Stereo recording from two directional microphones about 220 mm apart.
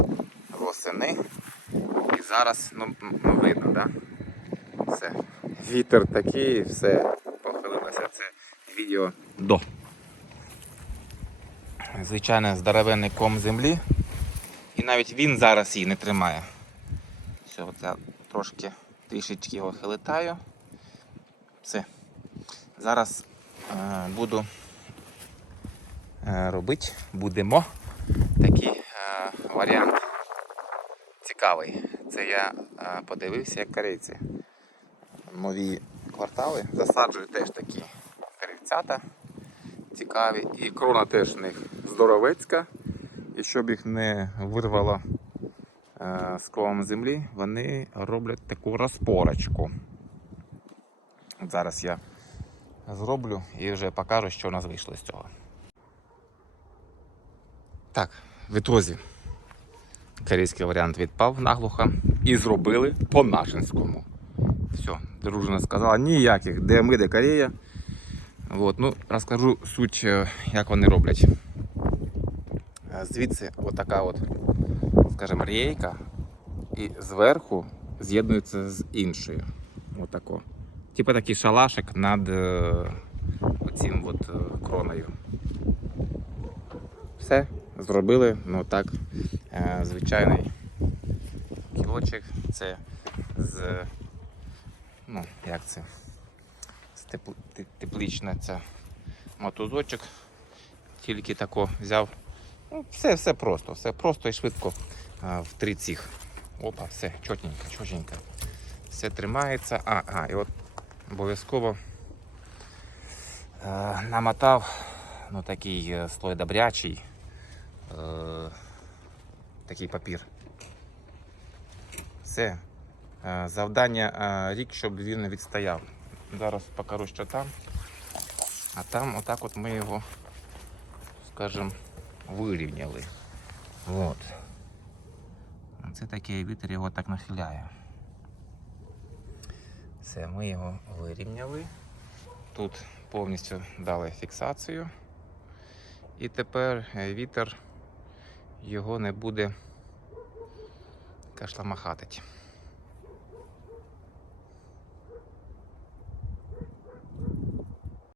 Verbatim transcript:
восени. І зараз, ну, ну видно, так? Да? Все. Вітер такий, все. Похилилося це відео до. Звичайно, здоровенний ком землі. І навіть він зараз її не тримає. Все, от я трошки, трішечки його хилитаю. Все. Зараз е, буду е, робити, будемо такий е, варіант цікавий. Це я е, подивився, як корейці. Нові квартали засаджують теж такі деревцята цікаві. І крона теж в них здоровецька. І щоб їх не вирвало е, з комом землі, вони роблять таку розпорочку. От зараз я зроблю і вже покажу, що у нас вийшло з цього. Так, в ітозі корейський варіант відпав наглухо і зробили по-нашинському. Все, дружина сказала, ніяких, де ми, де Корея. От, ну, розкажу суть, як вони роблять. Звідси отака от, скажімо, рейка і зверху з'єднується з іншою. Отако. Типа такий шалашик над е, оцим от е, кроною. Все, зробили, ну так, е, звичайний кілочок, це з, ну, як це, з тепл, теплична ця мотузочок, тільки тако взяв, ну, все, все просто, все просто і швидко е, в три ціх. Опа, все, чотненько, чотненько. Все тримається, а, а, і от обов'язково е, намотав, ну, такий слой добрячий, е, такий папір. Все. Е, завдання е, рік, щоб він відстояв. Зараз покажу, що там. А там отак от ми його, скажімо, вирівняли. От. Це такий вітер його так нахиляє. Все, ми його вирівняли. Тут повністю дали фіксацію. І тепер вітер його не буде кашламахатити.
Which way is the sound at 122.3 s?
15° left (ahead or behind).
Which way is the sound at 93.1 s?
30° left (ahead or behind).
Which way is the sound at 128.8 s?
Centre (ahead or behind).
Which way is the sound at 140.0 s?
5° left (ahead or behind).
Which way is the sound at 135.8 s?
5° left (ahead or behind).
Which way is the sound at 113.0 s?
10° left (ahead or behind).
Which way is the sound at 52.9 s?
15° left (ahead or behind).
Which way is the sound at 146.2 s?
5° left (ahead or behind).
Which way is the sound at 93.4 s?
10° left (ahead or behind).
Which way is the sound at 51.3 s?
10° left (ahead or behind).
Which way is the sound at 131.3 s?
5° left (ahead or behind).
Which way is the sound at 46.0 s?
10° left (ahead or behind).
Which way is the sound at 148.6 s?
5° left (ahead or behind).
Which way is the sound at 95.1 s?
5° left (ahead or behind).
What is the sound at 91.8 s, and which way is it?
Speech, 5° left (ahead or behind).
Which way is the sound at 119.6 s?
15° left (ahead or behind).